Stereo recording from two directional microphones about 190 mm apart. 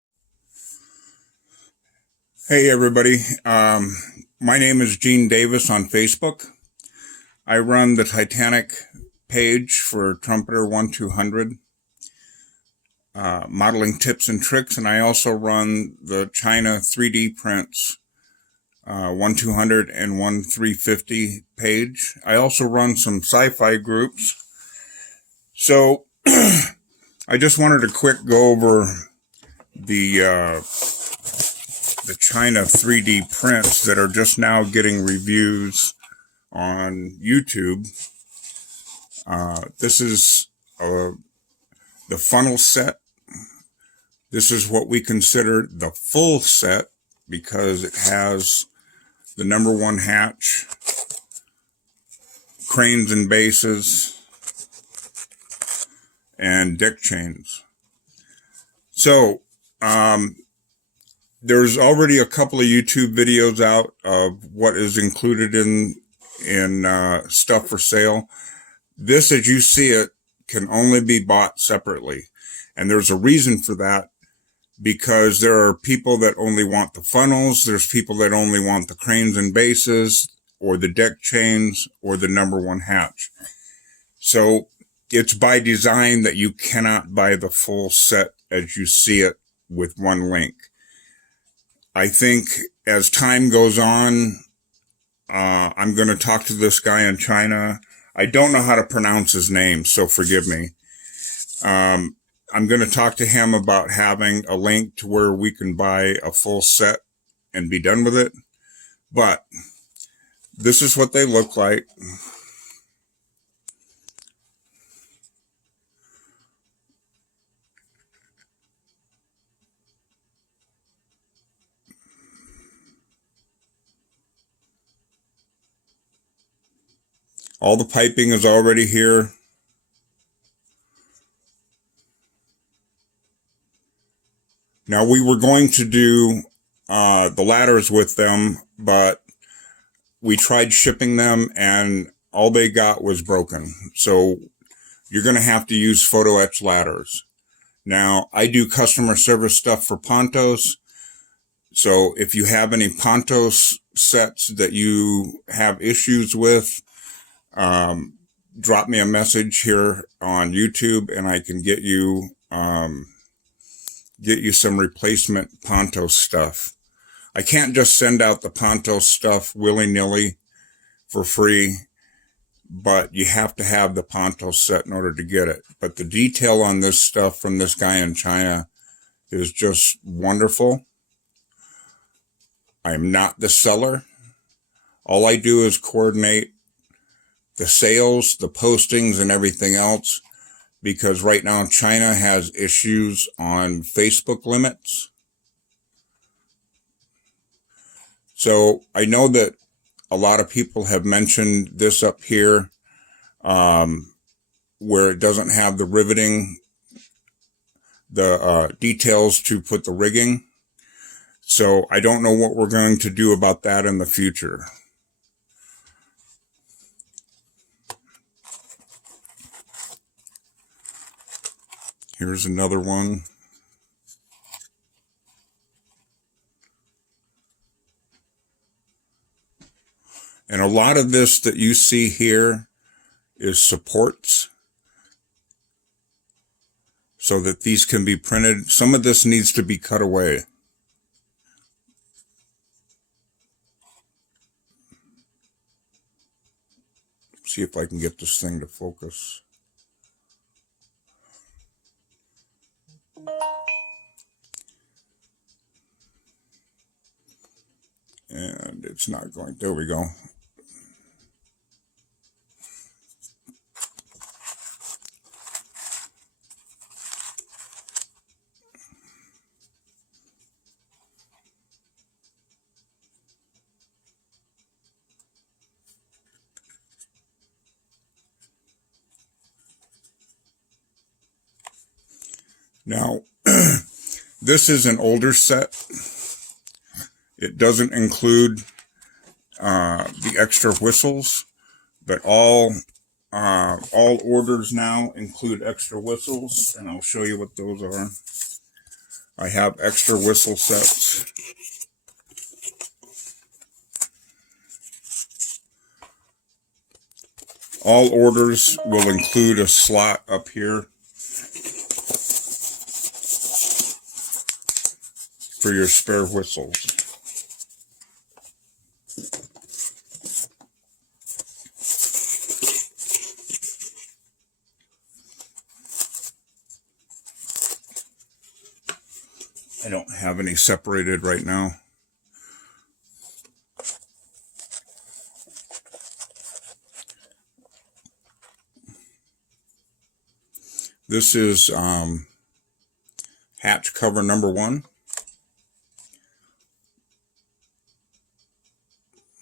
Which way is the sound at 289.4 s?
65° left (ahead or behind).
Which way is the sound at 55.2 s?
Centre (ahead or behind).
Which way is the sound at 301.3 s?
40° left (ahead or behind).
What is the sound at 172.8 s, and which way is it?
Speech, 50° left (ahead or behind).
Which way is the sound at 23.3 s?
60° left (ahead or behind).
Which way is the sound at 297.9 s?
55° left (ahead or behind).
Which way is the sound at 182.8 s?
45° left (ahead or behind).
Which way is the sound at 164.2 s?
55° left (ahead or behind).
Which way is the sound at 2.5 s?
50° left (ahead or behind).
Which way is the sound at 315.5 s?
70° left (ahead or behind).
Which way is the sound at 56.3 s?
60° left (ahead or behind).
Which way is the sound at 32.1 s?
65° left (ahead or behind).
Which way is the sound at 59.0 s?
65° left (ahead or behind).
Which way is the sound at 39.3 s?
55° left (ahead or behind).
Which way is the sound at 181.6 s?
45° left (ahead or behind).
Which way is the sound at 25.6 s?
65° left (ahead or behind).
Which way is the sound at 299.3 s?
55° left (ahead or behind).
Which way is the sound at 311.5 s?
45° left (ahead or behind).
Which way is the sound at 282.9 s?
45° left (ahead or behind).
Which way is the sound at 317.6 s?
45° left (ahead or behind).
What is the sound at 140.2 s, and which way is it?
Speech, 45° left (ahead or behind).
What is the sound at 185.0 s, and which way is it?
Speech, 45° left (ahead or behind).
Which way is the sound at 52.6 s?
60° left (ahead or behind).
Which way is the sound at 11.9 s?
60° left (ahead or behind).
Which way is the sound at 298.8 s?
60° left (ahead or behind).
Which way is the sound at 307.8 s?
75° left (ahead or behind).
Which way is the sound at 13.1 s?
60° left (ahead or behind).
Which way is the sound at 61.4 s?
65° left (ahead or behind).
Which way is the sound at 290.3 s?
65° left (ahead or behind).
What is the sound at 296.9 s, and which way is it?
Speech, 65° left (ahead or behind).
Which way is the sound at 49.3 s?
55° left (ahead or behind).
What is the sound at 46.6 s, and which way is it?
Speech, 60° left (ahead or behind).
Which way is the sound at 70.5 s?
55° left (ahead or behind).